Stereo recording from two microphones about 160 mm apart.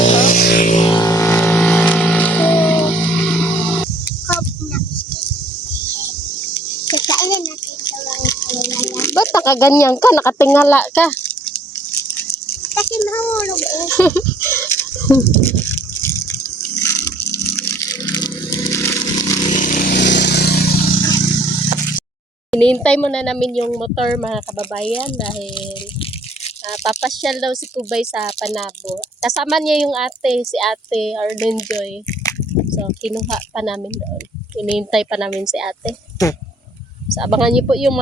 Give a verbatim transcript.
Kakainin natin ito. Ba't nakaganyan ka? Nakatingala ka? Kasi mahulog eh. Hinihintay muna namin yung motor mga kababayan dahil uh, papasyal daw si Kubay sa Panabo. Kasama niya yung ate, si ate Arlene Joy. So kinuha pa namin doon. Hinihintay pa namin si ate. So abangan niyo po yung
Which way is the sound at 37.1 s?
5° right (ahead or behind).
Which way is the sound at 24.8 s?
35° left (ahead or behind).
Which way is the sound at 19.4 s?
55° left (ahead or behind).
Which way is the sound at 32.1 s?
15° left (ahead or behind).